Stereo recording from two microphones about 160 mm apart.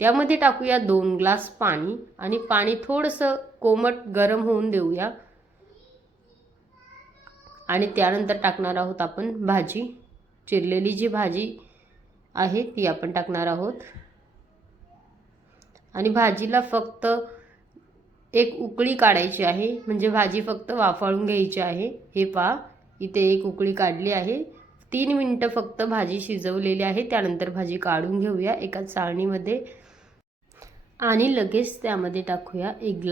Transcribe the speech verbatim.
त्यामध्ये टाकूया दोन ग्लास पाणी आणि पाणी थोडंसं कोमट गरम होऊन देऊया आणि त्यानंतर टाकणार आहोत आपण भाजी, चिरलेली जी भाजी आहे ती आपण टाकणार आहोत आणि भाजीला फक्त एक उकळी काढायची आहे, म्हणजे भाजी फक्त वाफाळून घ्यायची आहे। हे पहा इथे एक उकळी काढली आहे, तीन मिनिटं फक्त भाजी शिजवलेली आहे। त्यानंतर भाजी काढून घेऊया एका चाळणीमध्ये आणि लगेच त्यामध्ये टाकूया एक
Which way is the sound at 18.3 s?
10° right (ahead or behind).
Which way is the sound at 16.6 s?
10° right (ahead or behind).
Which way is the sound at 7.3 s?
15° right (ahead or behind).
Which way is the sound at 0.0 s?
10° right (ahead or behind).